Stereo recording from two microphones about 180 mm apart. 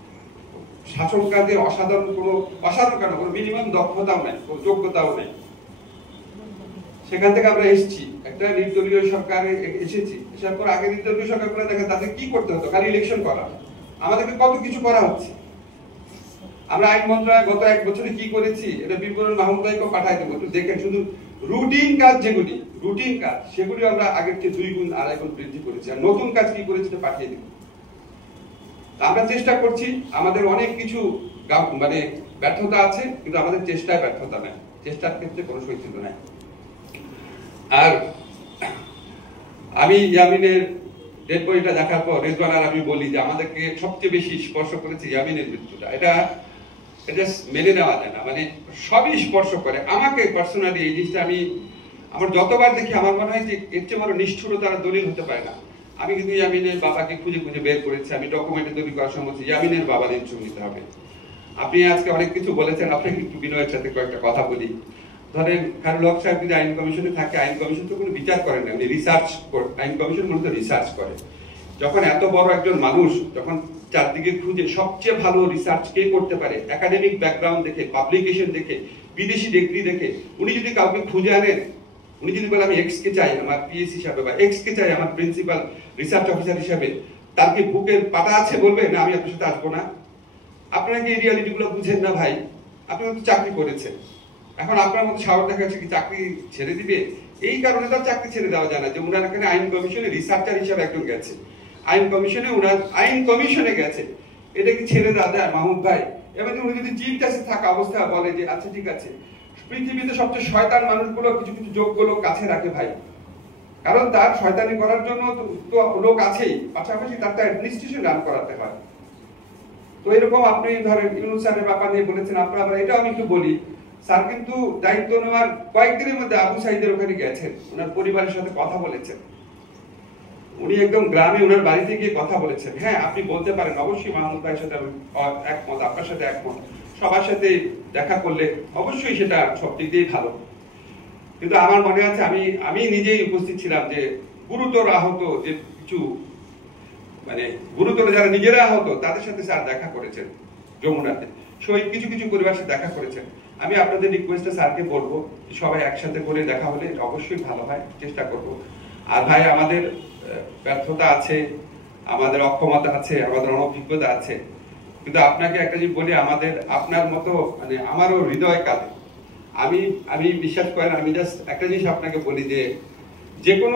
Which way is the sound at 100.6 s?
90° right.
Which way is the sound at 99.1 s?
90° right.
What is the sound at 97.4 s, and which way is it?
A man's voice, 90° right.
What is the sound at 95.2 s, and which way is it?
A man's voice, 90° right.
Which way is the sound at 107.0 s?
60° right (ahead or behind).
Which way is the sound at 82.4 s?
90° right.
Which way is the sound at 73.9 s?
90° right.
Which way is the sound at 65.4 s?
90° right.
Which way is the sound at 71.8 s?
90° right.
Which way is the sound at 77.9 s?
90° right.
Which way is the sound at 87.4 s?
90° right.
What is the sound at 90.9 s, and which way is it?
A man's voice, 90° right.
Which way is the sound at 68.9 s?
90° right.